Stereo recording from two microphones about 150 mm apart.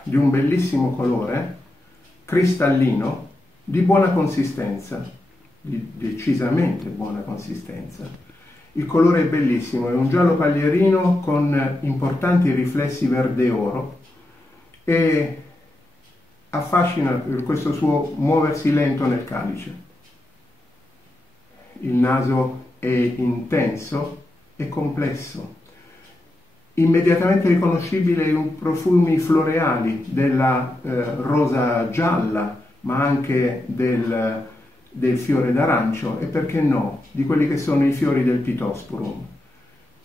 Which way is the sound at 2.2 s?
15° left (ahead or behind).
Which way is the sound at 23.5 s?
15° left (ahead or behind).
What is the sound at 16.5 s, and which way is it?
Speech, 20° left (ahead or behind).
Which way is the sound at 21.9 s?
15° left (ahead or behind).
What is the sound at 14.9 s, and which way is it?
Speech, 15° left (ahead or behind).